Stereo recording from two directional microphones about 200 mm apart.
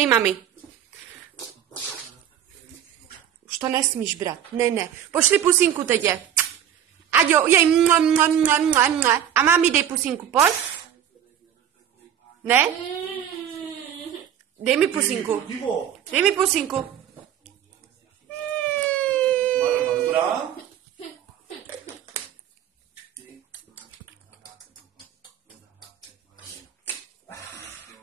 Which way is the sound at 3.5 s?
15° right (ahead or behind).